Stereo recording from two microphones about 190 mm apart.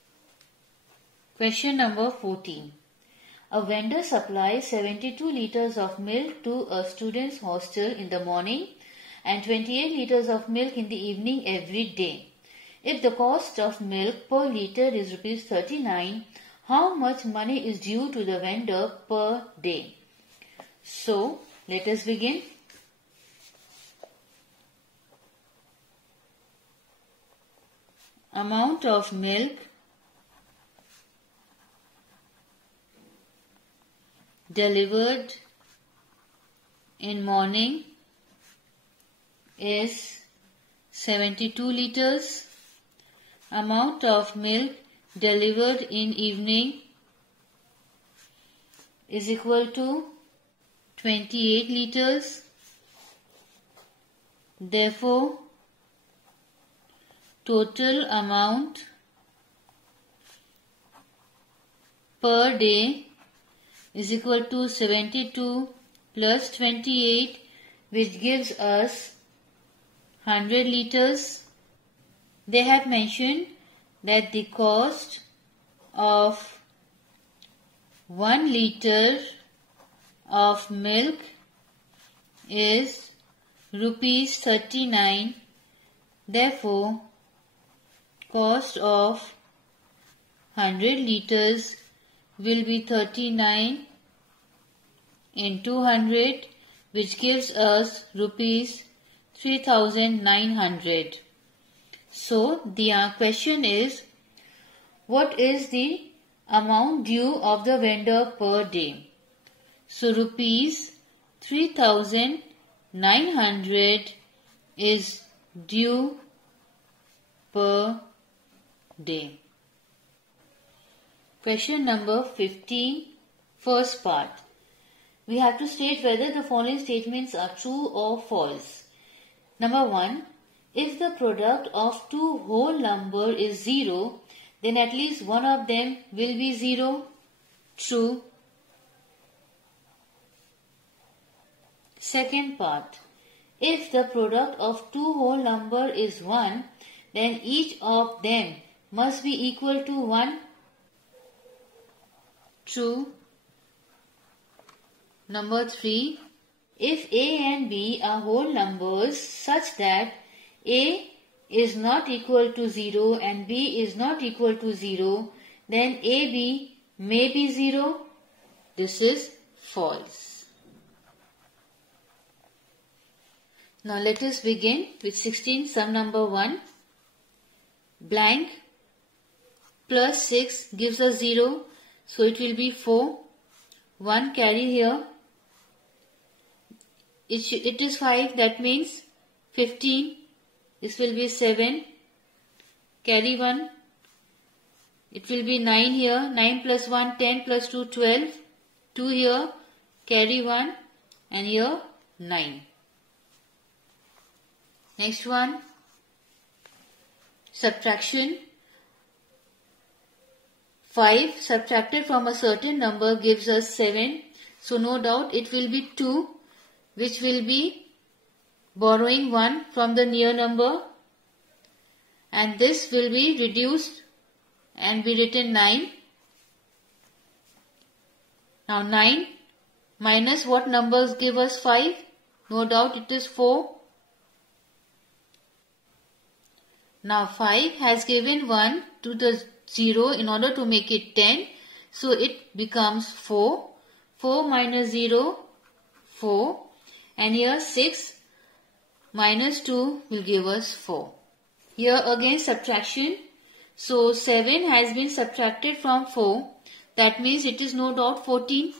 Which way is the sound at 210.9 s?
25° left (ahead or behind).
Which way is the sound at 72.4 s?
30° left (ahead or behind).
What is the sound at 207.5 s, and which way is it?
A woman's voice, 25° left (ahead or behind).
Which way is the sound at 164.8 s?
40° left (ahead or behind).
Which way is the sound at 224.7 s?
20° left (ahead or behind).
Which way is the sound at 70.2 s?
30° left (ahead or behind).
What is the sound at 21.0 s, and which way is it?
Speech, 35° left (ahead or behind).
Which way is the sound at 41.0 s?
30° left (ahead or behind).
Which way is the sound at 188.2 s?
25° left (ahead or behind).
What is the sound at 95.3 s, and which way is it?
A woman's voice, 30° left (ahead or behind).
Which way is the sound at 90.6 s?
30° left (ahead or behind).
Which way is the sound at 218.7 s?
20° left (ahead or behind).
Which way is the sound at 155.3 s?
25° left (ahead or behind).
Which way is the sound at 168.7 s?
30° left (ahead or behind).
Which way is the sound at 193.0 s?
30° left (ahead or behind).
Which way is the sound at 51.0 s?
35° left (ahead or behind).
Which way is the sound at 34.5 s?
35° left (ahead or behind).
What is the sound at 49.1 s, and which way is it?
Speech, 45° left (ahead or behind).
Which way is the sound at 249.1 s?
25° left (ahead or behind).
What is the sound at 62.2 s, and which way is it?
A woman's voice, 30° left (ahead or behind).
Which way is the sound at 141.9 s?
25° left (ahead or behind).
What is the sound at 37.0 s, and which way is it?
Speech, 30° left (ahead or behind).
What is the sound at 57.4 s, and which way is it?
A woman's voice, 30° left (ahead or behind).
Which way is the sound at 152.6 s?
25° left (ahead or behind).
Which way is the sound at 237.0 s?
25° left (ahead or behind).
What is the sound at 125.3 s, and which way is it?
Speech, 40° left (ahead or behind).